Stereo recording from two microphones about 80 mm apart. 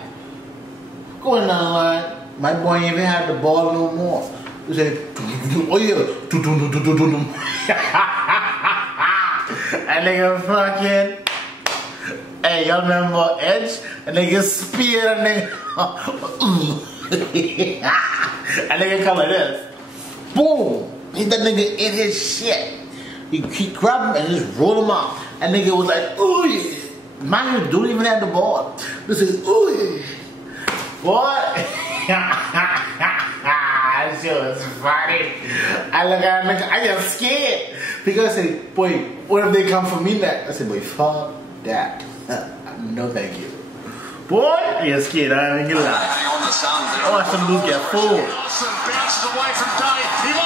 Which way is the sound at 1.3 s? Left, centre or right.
Centre.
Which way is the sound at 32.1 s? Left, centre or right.
Centre.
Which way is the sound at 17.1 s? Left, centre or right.
Centre.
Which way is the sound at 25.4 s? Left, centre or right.
Centre.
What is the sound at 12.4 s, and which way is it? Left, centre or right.
A man's voice, centre.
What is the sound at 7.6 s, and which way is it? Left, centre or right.
Snicker, centre.